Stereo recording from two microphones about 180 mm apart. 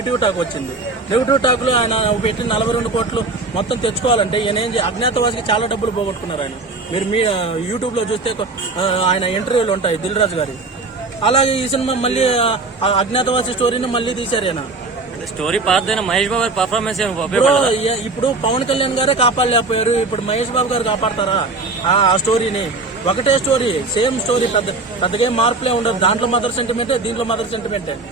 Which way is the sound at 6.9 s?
30° left (ahead or behind).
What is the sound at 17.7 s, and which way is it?
Speech, 35° left (ahead or behind).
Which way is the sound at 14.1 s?
30° left (ahead or behind).